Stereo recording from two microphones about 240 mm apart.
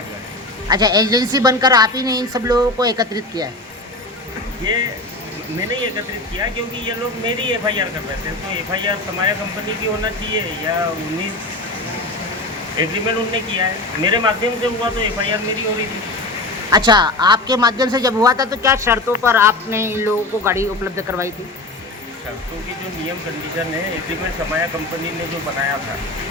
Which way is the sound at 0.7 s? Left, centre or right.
Centre.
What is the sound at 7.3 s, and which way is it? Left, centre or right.
Speech, centre.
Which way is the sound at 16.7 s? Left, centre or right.
Centre.